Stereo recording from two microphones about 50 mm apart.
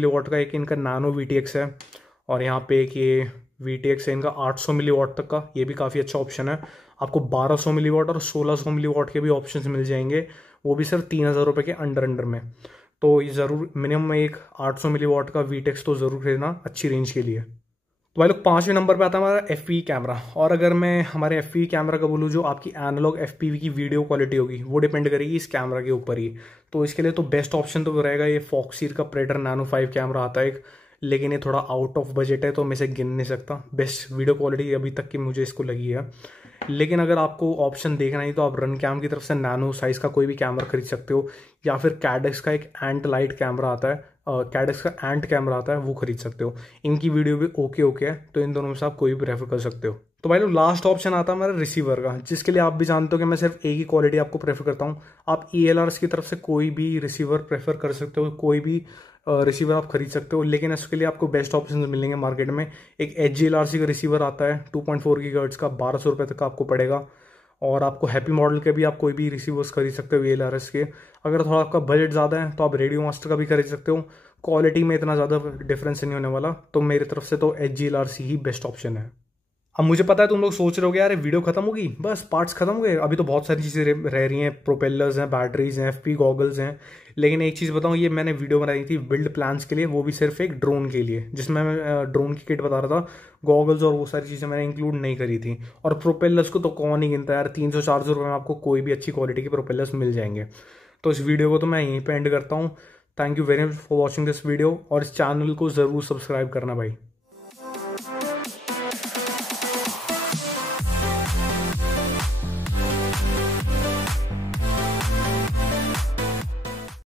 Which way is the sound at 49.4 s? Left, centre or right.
Centre.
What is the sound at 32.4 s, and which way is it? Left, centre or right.
Speech, centre.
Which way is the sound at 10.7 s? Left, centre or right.
Left.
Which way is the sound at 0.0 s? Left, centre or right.
Left.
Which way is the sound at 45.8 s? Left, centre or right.
Centre.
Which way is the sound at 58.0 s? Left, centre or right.
Centre.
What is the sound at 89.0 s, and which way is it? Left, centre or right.
A man's voice, left.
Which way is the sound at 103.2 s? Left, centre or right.
Left.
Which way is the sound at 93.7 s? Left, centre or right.
Left.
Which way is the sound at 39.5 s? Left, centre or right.
Left.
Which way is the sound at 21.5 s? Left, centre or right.
Left.